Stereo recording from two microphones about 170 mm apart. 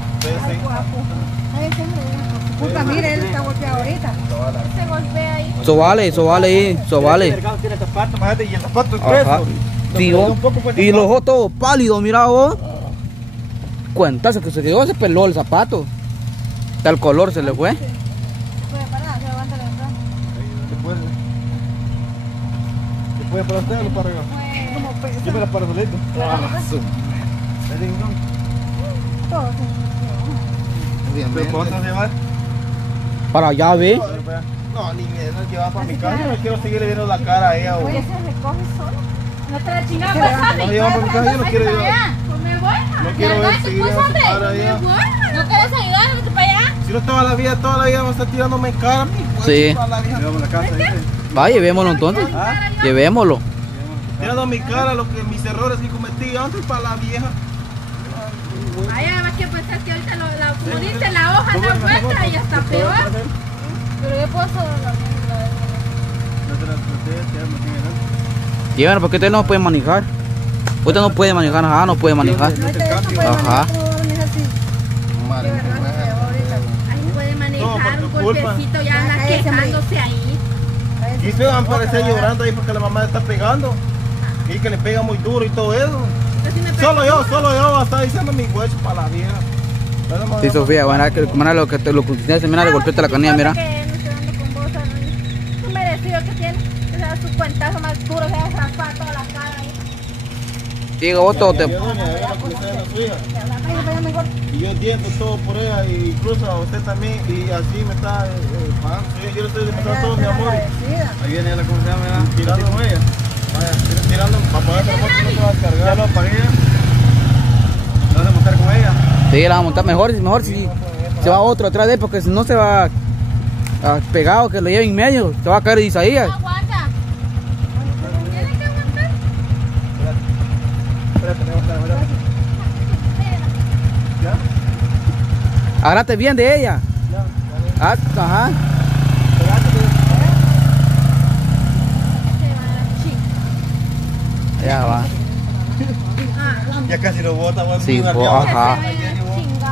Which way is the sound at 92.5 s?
Centre (ahead or behind).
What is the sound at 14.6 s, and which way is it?
Speech, 30° right (ahead or behind).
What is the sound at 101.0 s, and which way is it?
Speech, 5° left (ahead or behind).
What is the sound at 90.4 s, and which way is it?
Speech, 15° left (ahead or behind).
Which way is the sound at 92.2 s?
15° left (ahead or behind).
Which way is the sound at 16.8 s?
5° right (ahead or behind).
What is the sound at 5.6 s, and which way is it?
Speech, centre (ahead or behind).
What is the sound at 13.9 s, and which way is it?
Speech, 15° right (ahead or behind).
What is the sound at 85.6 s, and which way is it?
Vehicle, 5° left (ahead or behind).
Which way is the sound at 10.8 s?
5° right (ahead or behind).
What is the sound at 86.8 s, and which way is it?
Speech, centre (ahead or behind).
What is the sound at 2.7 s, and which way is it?
Speech, centre (ahead or behind).